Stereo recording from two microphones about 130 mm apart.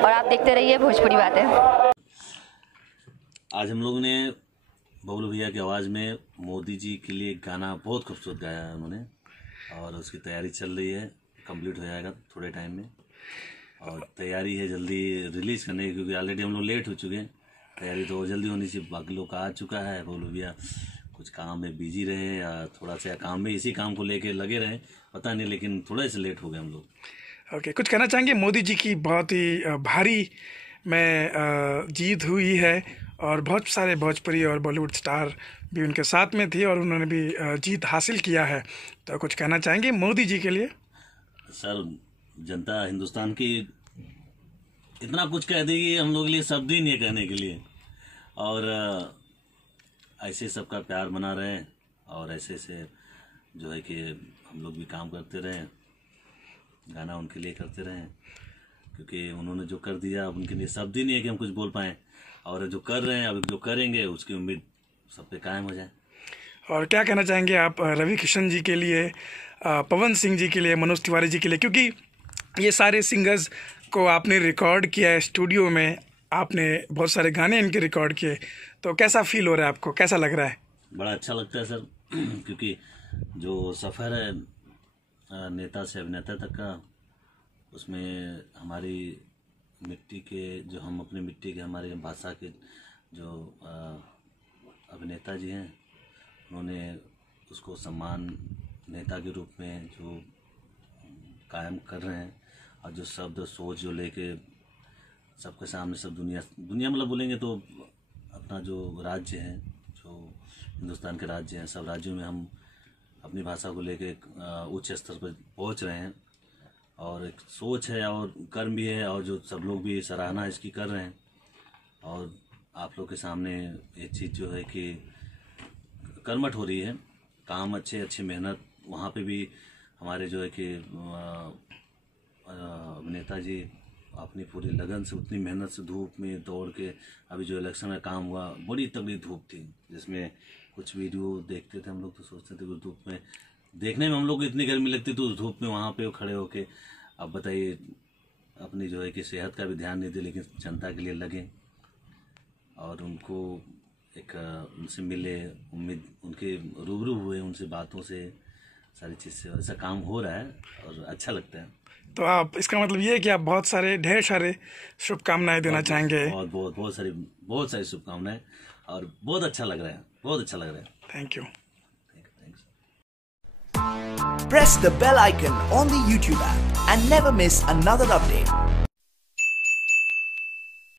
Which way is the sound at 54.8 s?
5° right (ahead or behind).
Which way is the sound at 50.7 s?
5° right (ahead or behind).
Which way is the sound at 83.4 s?
25° left (ahead or behind).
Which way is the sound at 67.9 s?
Centre (ahead or behind).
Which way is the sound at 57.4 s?
Centre (ahead or behind).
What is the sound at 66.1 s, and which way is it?
Speech, centre (ahead or behind).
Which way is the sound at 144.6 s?
15° left (ahead or behind).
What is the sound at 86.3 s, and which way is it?
Speech, centre (ahead or behind).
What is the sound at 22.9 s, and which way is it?
Speech, 5° left (ahead or behind).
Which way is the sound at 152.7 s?
5° right (ahead or behind).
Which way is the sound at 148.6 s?
Centre (ahead or behind).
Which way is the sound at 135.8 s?
5° right (ahead or behind).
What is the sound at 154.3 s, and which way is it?
Speech, centre (ahead or behind).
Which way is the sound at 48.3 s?
Centre (ahead or behind).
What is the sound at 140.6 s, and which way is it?
Speech, 5° right (ahead or behind).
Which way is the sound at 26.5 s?
Centre (ahead or behind).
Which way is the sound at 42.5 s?
5° right (ahead or behind).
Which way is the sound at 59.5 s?
Centre (ahead or behind).